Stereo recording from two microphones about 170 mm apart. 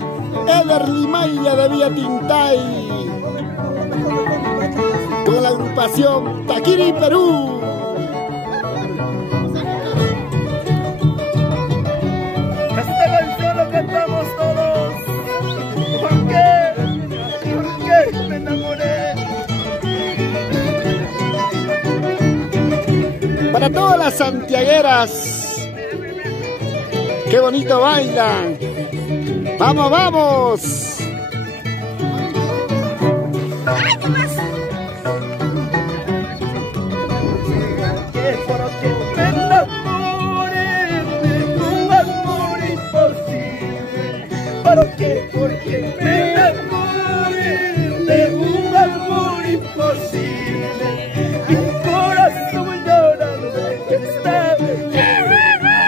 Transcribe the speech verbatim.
Eder Limaya de Villa Tintay, con la agrupación Taquiri Perú. Esta canción lo cantamos todos. ¿Por qué? ¿Por qué me enamoré? Para todas las santiagueras, qué bonito bailan. ¡Vamos, vamos! ¿Por qué? Porque me enamoré de un amor imposible. Mi corazón llorando está.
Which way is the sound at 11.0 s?
30° left (ahead or behind).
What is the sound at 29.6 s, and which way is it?
Speech, 10° left (ahead or behind).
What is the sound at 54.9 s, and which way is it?
Music, 55° right (ahead or behind).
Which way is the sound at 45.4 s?
70° left (ahead or behind).